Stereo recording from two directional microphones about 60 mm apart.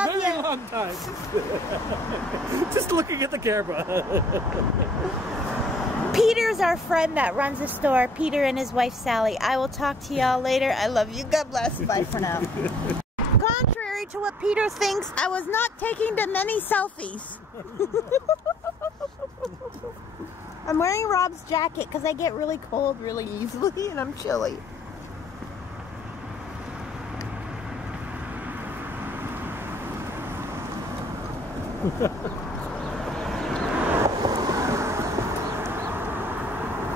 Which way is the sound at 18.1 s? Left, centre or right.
Left.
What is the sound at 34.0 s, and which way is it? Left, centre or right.
Vehicle, right.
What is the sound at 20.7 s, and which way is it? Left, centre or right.
Speech, left.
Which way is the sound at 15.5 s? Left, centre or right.
Left.